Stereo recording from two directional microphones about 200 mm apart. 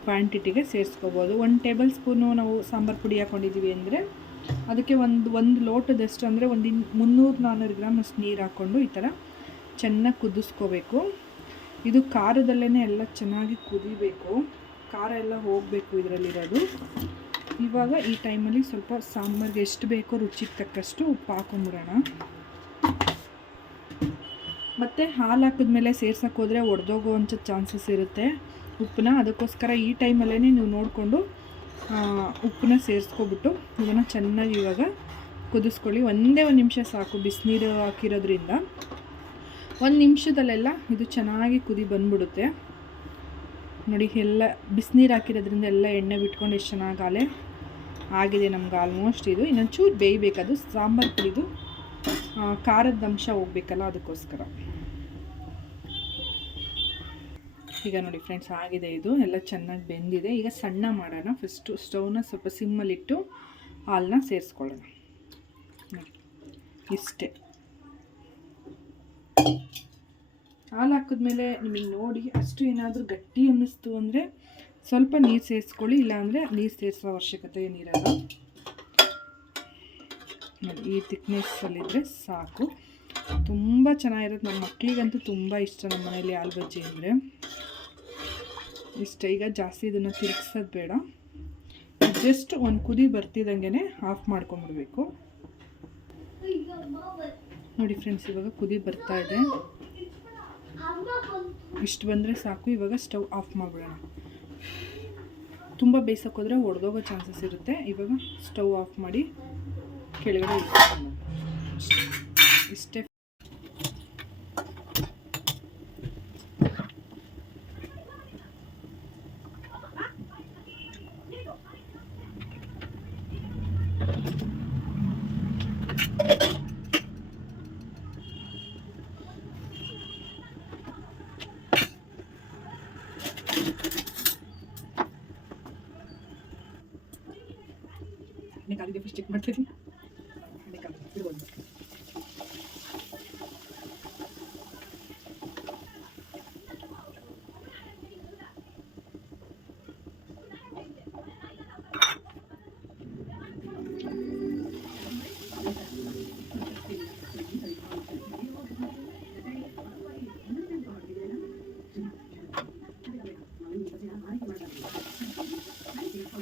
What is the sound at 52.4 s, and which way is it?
A woman's voice, 40° left (ahead or behind).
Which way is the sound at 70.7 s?
45° left (ahead or behind).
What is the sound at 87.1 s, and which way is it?
A woman's voice, 45° left (ahead or behind).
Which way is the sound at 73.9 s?
40° left (ahead or behind).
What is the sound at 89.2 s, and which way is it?
A woman's voice, 45° left (ahead or behind).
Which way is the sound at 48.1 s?
40° left (ahead or behind).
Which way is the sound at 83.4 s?
40° left (ahead or behind).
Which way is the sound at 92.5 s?
45° left (ahead or behind).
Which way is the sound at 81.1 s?
45° left (ahead or behind).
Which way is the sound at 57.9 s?
40° left (ahead or behind).